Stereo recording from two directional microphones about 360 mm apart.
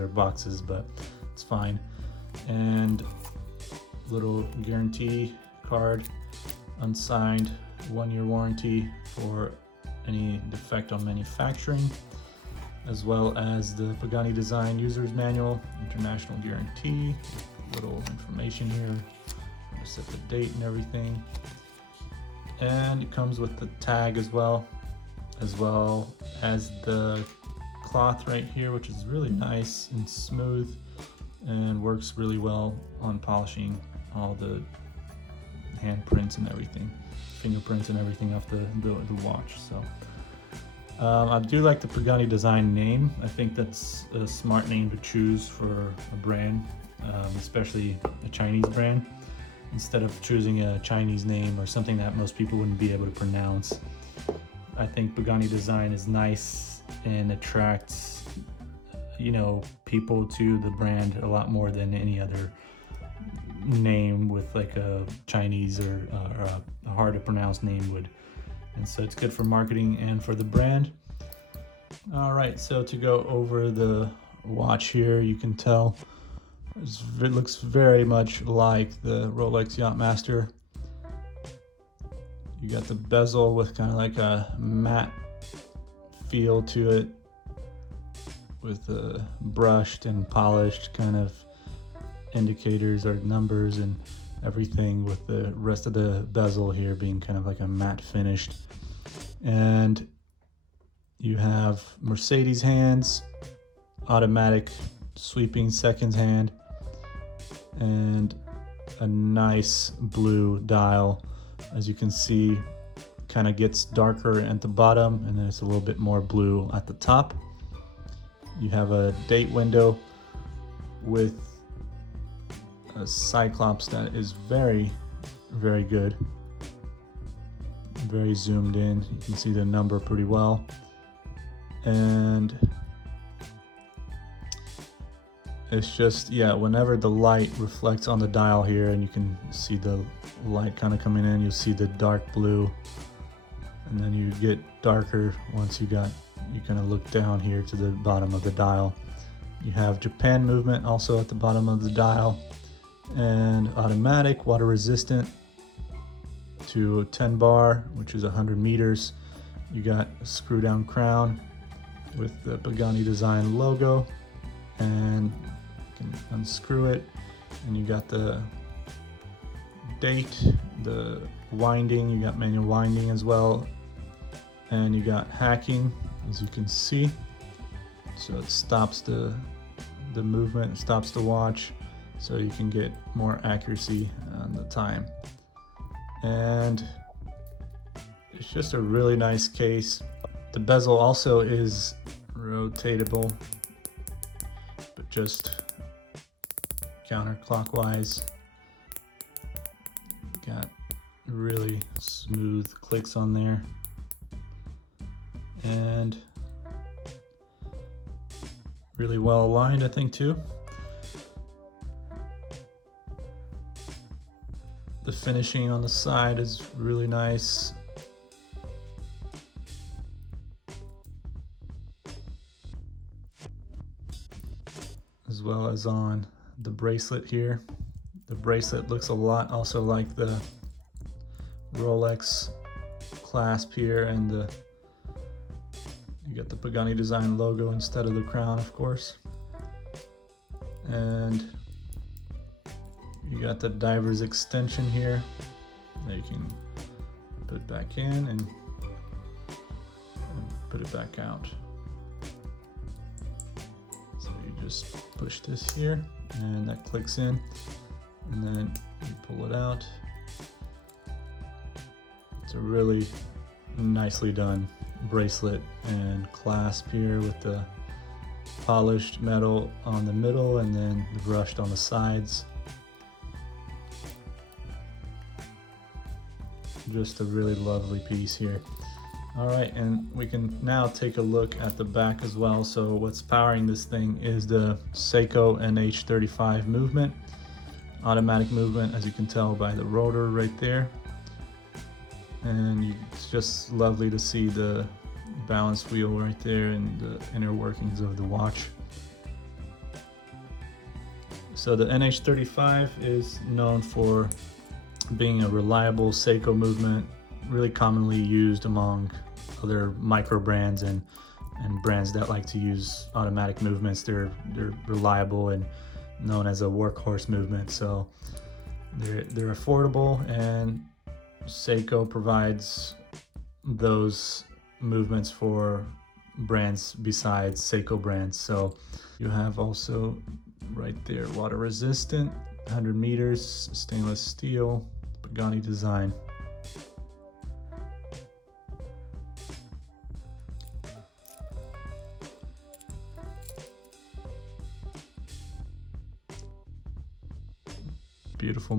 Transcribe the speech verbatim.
boxes, but it's fine. And little guarantee card, unsigned, one-year warranty for any defect on manufacturing, as well as the Pagani Design User's Manual, international guarantee, little information here, set the date and everything. And it comes with the tag as well, as well as the cloth right here, which is really nice and smooth and works really well on polishing all the handprints and everything, fingerprints and everything off the, the, the watch. So um, I do like the Pagani Design name. I think that's a smart name to choose for a brand, um, especially a Chinese brand, instead of choosing a Chinese name or something that most people wouldn't be able to pronounce. I think Pagani Design is nice and attracts, you know, people to the brand a lot more than any other name with like a Chinese or, uh, or a hard to pronounce name would. And so it's good for marketing and for the brand. All right, so to go over the watch here, you can tell it looks very much like the Rolex Yachtmaster. You got the bezel with kind of like a matte feel to it, with the brushed and polished kind of indicators or numbers and everything, with the rest of the bezel here being kind of like a matte finished. And you have Mercedes hands, automatic sweeping seconds hand, and a nice blue dial. As you can see, kind of gets darker at the bottom and then it's a little bit more blue at the top. You have a date window with a Cyclops that is very, very good. Very zoomed in. You can see the number pretty well. And it's just, yeah, whenever the light reflects on the dial here and you can see the light kind of coming in, you'll see the dark blue. And then you get darker once you got, you kind of look down here to the bottom of the dial. You have Japan movement also at the bottom of the dial, and automatic, water resistant to ten bar, which is one hundred meters. You got a screw down crown with the Pagani Design logo, and you can unscrew it, and you got the date, the winding, you got manual winding as well, and you got hacking, as you can see. So it stops the the movement, stops the watch, so you can get more accuracy on the time. And It's just a really nice case. The bezel also is rotatable, but just counterclockwise. Got really smooth clicks on there. And really well aligned, I think, too. The finishing on the side is really nice. As well as on the bracelet here. The bracelet looks a lot also like the Rolex clasp here, and the you get the Pagani Design logo instead of the crown, of course. And you got the diver's extension here that you can put back in and, and put it back out. So you just push this here and that clicks in, and then you pull it out. It's a really nicely done bracelet and clasp here with the polished metal on the middle and then the brushed on the sides. Just a really lovely piece here. All right, and we can now take a look at the back as well. So what's powering this thing is the Seiko N H thirty-five movement, automatic movement, as you can tell by the rotor right there. And you, it's just lovely to see the balance wheel right there and the inner workings of the watch. So the N H thirty-five is known for being a reliable Seiko movement, really commonly used among other micro brands and and brands that like to use automatic movements. They're they're reliable and known as a workhorse movement. So they're they're affordable, and Seiko provides those movements for brands besides Seiko brands. So you have also right there water resistant, one hundred meters, stainless steel, Pagani Design. Beautiful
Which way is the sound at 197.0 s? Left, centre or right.
Centre.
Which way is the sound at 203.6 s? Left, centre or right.
Centre.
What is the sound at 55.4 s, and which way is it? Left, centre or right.
Speech, centre.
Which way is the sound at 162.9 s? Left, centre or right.
Centre.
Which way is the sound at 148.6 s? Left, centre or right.
Centre.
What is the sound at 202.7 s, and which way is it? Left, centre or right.
Speech, centre.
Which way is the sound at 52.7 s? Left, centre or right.
Centre.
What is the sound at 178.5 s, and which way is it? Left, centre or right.
Speech, centre.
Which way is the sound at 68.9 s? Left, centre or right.
Left.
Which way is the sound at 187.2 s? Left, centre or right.
Centre.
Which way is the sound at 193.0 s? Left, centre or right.
Centre.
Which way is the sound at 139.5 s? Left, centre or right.
Centre.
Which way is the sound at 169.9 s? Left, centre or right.
Centre.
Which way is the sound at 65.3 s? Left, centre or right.
Centre.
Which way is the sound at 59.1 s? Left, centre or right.
Left.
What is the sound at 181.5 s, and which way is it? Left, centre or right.
Speech, centre.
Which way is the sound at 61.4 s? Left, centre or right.
Left.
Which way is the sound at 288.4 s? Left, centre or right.
Centre.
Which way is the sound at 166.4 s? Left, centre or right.
Centre.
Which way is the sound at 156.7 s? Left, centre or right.
Centre.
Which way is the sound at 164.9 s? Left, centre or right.
Centre.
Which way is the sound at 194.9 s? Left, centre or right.
Centre.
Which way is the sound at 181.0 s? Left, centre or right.
Centre.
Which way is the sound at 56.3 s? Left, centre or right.
Left.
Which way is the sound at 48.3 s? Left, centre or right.
Centre.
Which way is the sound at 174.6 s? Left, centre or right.
Centre.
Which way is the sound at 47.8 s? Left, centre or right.
Centre.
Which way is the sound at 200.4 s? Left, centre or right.
Centre.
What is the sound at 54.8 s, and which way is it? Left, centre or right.
Speech, left.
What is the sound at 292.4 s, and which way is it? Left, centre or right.
Speech, centre.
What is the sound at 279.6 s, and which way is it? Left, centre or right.
Speech, centre.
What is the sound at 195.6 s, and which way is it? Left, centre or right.
Music, centre.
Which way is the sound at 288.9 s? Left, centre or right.
Centre.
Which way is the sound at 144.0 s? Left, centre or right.
Centre.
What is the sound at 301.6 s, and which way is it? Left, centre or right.
Speech, centre.